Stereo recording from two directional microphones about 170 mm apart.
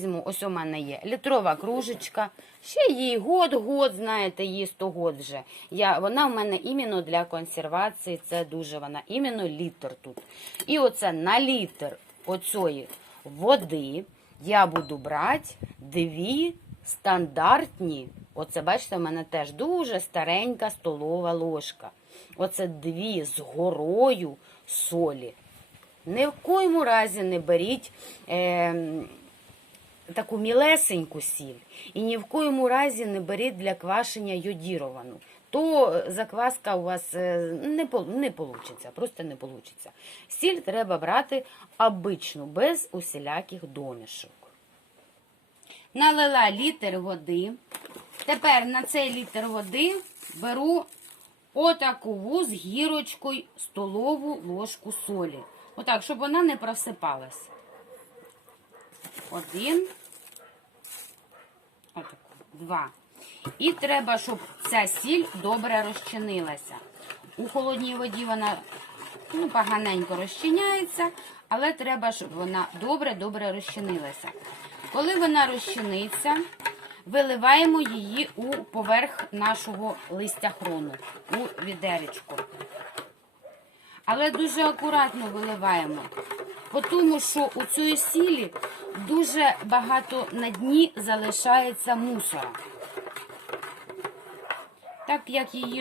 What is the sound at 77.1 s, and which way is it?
Speech, 30° left (ahead or behind).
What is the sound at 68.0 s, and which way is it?
A woman's voice, 25° left (ahead or behind).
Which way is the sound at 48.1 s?
15° left (ahead or behind).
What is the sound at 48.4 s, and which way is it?
A woman's voice, 30° left (ahead or behind).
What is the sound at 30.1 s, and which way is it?
A woman's voice, centre (ahead or behind).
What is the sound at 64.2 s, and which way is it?
A woman's voice, 25° left (ahead or behind).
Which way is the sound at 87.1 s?
30° left (ahead or behind).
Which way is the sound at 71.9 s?
30° left (ahead or behind).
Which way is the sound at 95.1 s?
30° left (ahead or behind).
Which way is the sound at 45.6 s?
35° left (ahead or behind).